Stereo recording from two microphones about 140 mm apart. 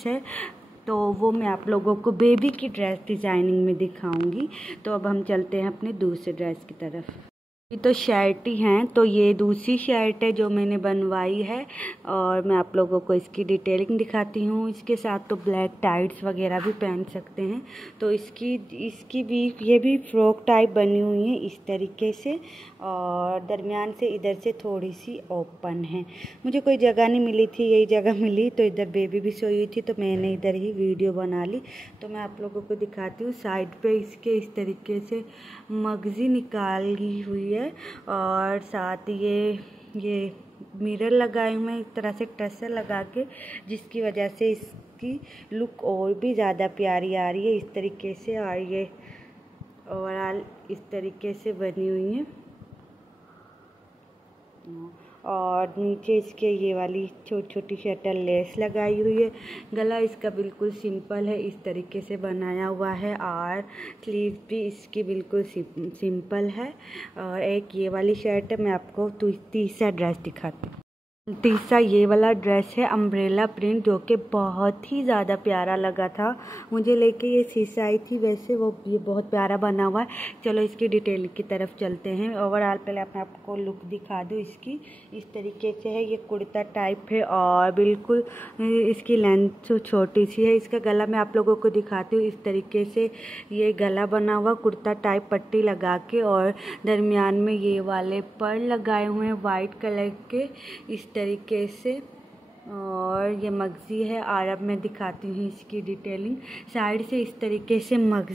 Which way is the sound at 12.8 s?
15° right (ahead or behind).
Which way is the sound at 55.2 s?
10° left (ahead or behind).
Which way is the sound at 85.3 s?
10° left (ahead or behind).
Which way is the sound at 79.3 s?
10° left (ahead or behind).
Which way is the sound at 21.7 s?
5° left (ahead or behind).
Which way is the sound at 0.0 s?
5° left (ahead or behind).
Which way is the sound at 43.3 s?
10° left (ahead or behind).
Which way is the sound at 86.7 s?
10° left (ahead or behind).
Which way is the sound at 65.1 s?
Centre (ahead or behind).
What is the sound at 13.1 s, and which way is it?
A woman's voice, 5° left (ahead or behind).